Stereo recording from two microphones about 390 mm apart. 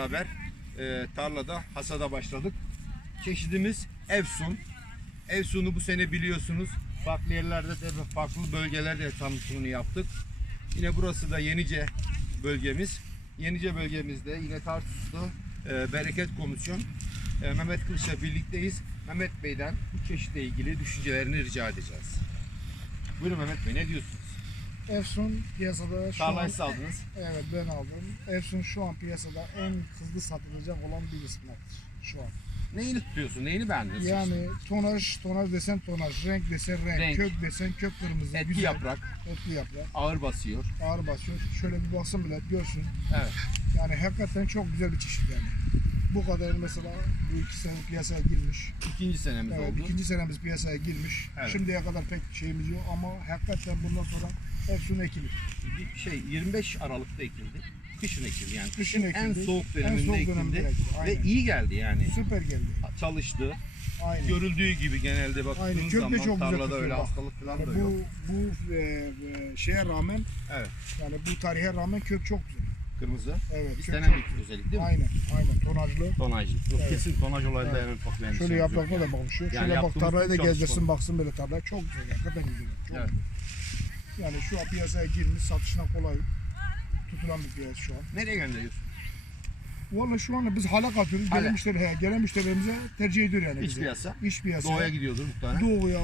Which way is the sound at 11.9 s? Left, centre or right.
Centre.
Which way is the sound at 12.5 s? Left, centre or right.
Centre.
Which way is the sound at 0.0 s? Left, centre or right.
Centre.